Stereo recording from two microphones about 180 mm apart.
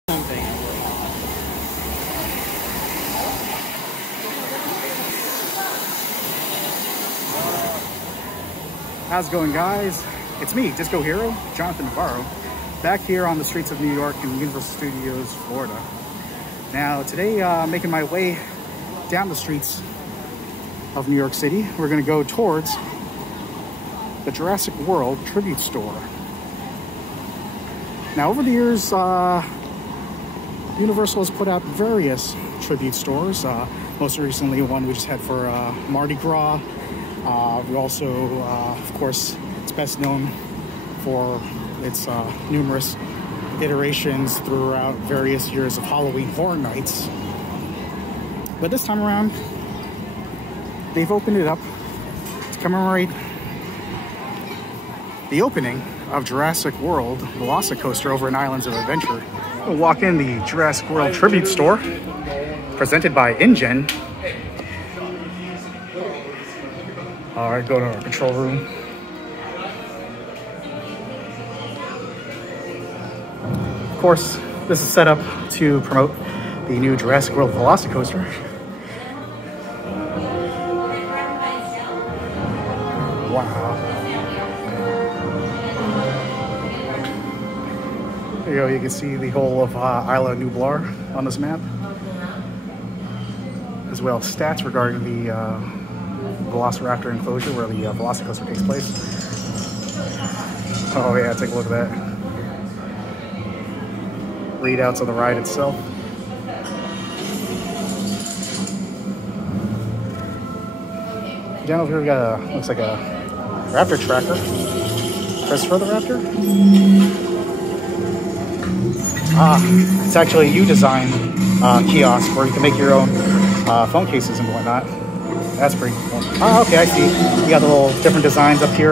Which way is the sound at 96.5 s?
Centre (ahead or behind).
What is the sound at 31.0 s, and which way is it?
Speech, 30° left (ahead or behind).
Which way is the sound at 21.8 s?
5° left (ahead or behind).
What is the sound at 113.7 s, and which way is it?
Speech, centre (ahead or behind).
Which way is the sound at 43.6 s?
45° left (ahead or behind).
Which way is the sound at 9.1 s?
10° left (ahead or behind).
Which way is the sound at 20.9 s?
20° left (ahead or behind).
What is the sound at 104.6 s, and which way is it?
Speech, centre (ahead or behind).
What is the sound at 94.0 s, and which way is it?
Speech, 5° left (ahead or behind).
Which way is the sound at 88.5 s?
5° right (ahead or behind).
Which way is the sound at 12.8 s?
10° left (ahead or behind).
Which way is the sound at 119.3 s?
Centre (ahead or behind).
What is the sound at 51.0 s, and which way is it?
Speech, 15° left (ahead or behind).